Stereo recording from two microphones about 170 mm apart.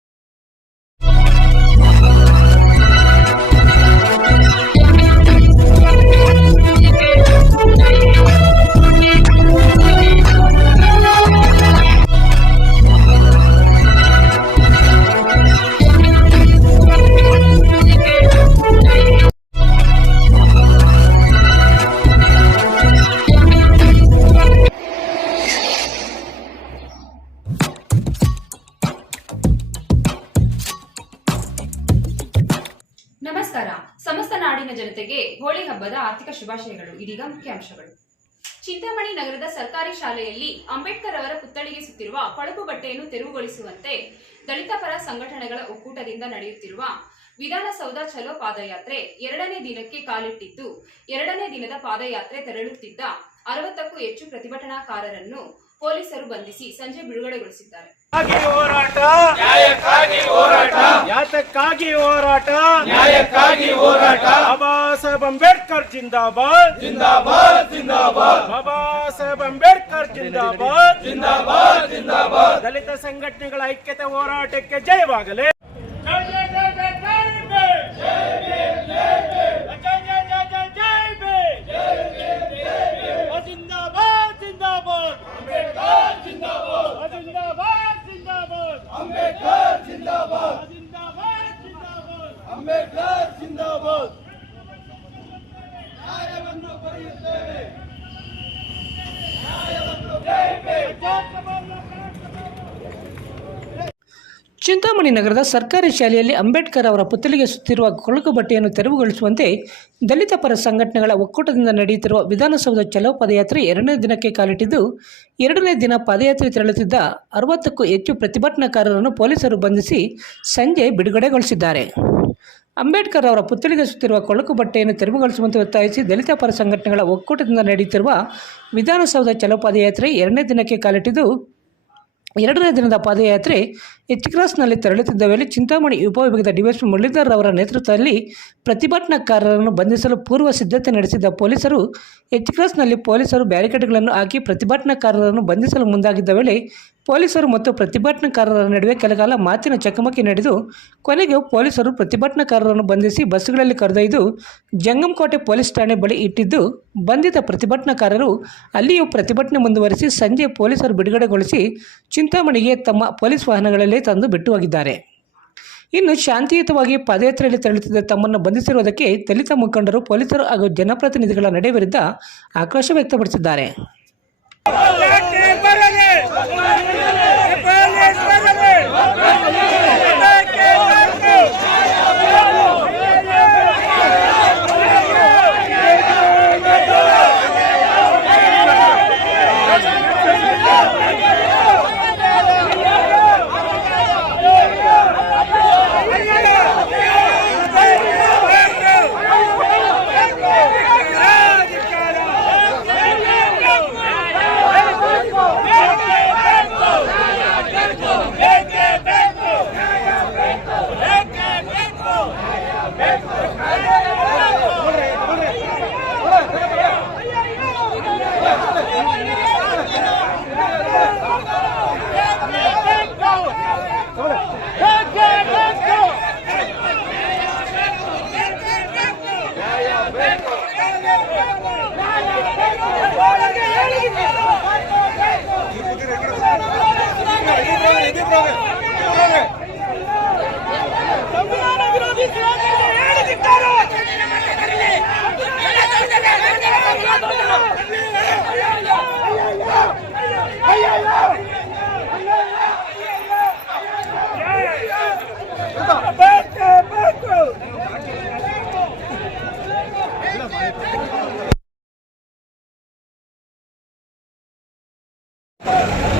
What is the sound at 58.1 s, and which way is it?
Speech, centre (ahead or behind).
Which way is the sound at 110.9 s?
65° right (ahead or behind).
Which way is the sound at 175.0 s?
65° left (ahead or behind).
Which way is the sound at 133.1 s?
65° right (ahead or behind).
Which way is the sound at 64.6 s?
10° left (ahead or behind).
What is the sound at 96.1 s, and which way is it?
Crowd, 75° right (ahead or behind).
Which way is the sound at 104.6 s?
60° right (ahead or behind).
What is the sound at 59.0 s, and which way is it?
A man's voice, 15° left (ahead or behind).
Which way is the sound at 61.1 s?
5° left (ahead or behind).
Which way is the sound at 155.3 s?
55° right (ahead or behind).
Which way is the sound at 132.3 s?
65° right (ahead or behind).